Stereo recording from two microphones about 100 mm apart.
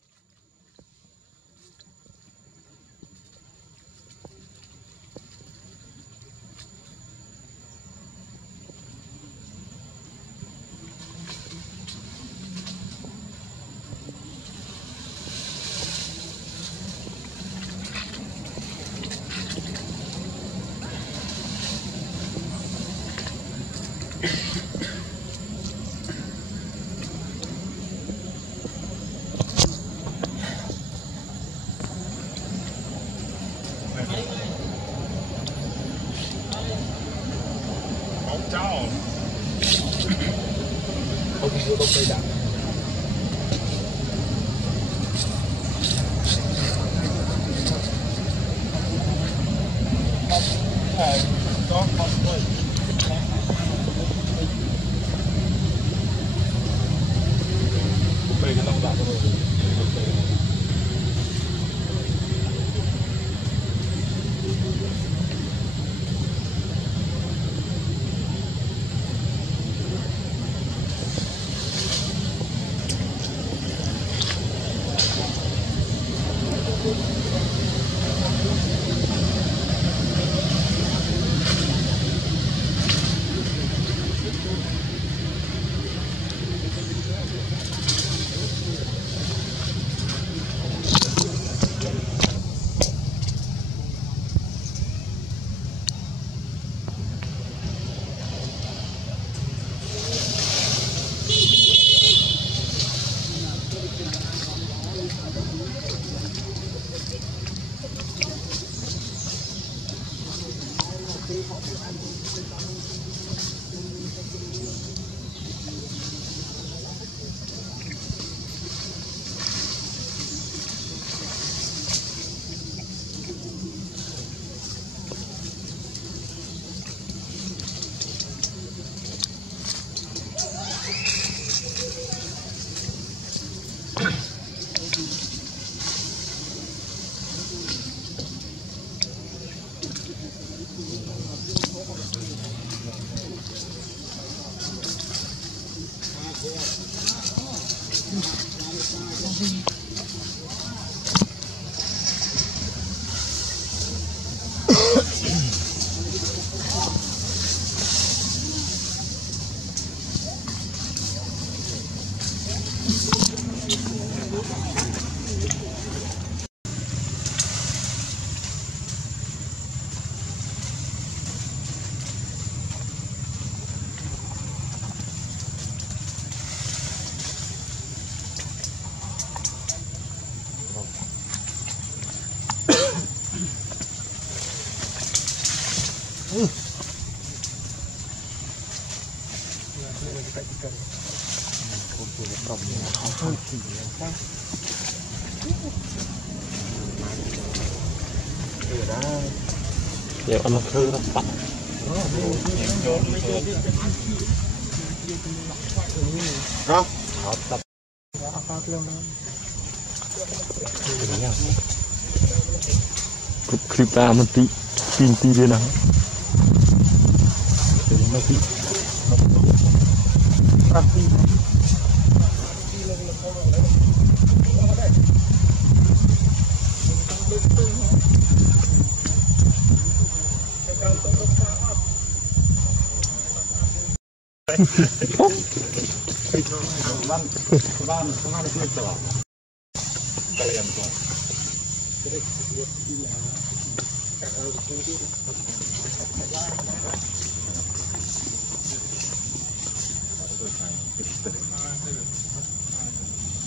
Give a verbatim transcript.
Không vô bông cây đạn. Có con thôi. Bây cái lông đạn rồi. Ừ. Không chịu được đồng không thôi thì sao? Bây giờ đã giờ ăn một thứ nó bắt. Đó. Họ tập. Clip ta một tí tin tin thế nào? Nó tí. Van, van, van het niet te laten. Kalian hem gewoon. Kijk, je hebt die. Kijk, hoe het komt. Dat is het.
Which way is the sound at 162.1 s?
5° right (ahead or behind).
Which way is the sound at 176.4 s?
Centre (ahead or behind).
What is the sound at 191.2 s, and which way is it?
Boat, 5° right (ahead or behind).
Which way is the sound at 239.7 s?
Centre (ahead or behind).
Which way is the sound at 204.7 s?
Centre (ahead or behind).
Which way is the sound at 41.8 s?
15° right (ahead or behind).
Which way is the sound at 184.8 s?
Centre (ahead or behind).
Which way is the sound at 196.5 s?
Centre (ahead or behind).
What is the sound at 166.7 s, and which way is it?
Vehicle, centre (ahead or behind).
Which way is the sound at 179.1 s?
5° right (ahead or behind).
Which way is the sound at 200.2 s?
Centre (ahead or behind).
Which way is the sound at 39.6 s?
15° right (ahead or behind).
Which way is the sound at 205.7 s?
Centre (ahead or behind).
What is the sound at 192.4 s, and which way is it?
Speech, 5° right (ahead or behind).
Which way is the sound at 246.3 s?
5° right (ahead or behind).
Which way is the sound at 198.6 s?
5° right (ahead or behind).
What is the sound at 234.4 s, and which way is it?
Speech, 5° right (ahead or behind).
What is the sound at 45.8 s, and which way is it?
Vehicle, 15° right (ahead or behind).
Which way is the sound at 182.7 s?
10° right (ahead or behind).